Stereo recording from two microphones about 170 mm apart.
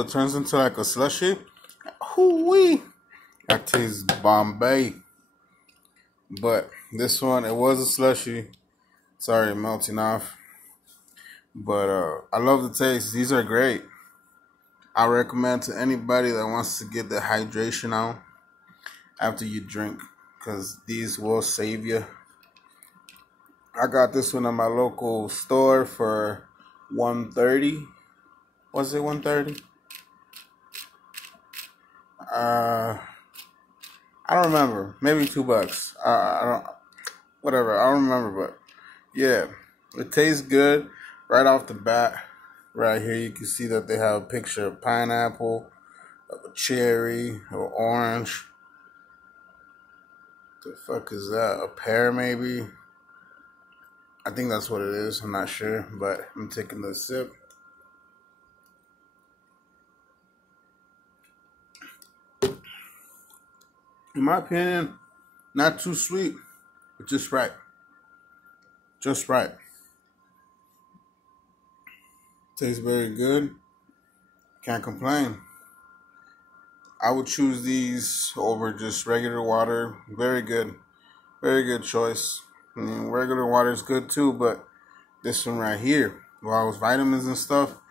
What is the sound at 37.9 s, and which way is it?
Speech, 15° left (ahead or behind).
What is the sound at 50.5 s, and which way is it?
Speech, 5° left (ahead or behind).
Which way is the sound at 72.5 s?
50° left (ahead or behind).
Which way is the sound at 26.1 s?
15° right (ahead or behind).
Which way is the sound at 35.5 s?
15° left (ahead or behind).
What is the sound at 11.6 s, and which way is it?
Speech, centre (ahead or behind).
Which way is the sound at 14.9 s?
Centre (ahead or behind).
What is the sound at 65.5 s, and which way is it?
Speech, 10° right (ahead or behind).